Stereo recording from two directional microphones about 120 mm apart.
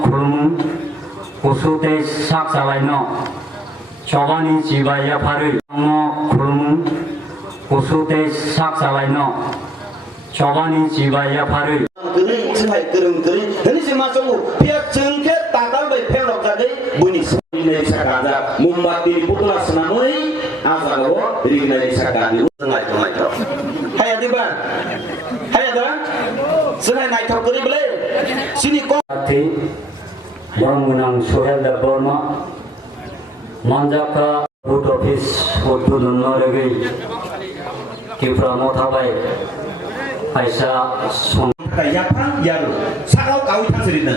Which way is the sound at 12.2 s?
25° right (ahead or behind).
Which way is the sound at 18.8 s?
25° left (ahead or behind).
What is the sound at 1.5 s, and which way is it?
A man's voice, 15° right (ahead or behind).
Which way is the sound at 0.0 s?
15° right (ahead or behind).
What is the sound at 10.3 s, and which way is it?
A man's voice, 20° right (ahead or behind).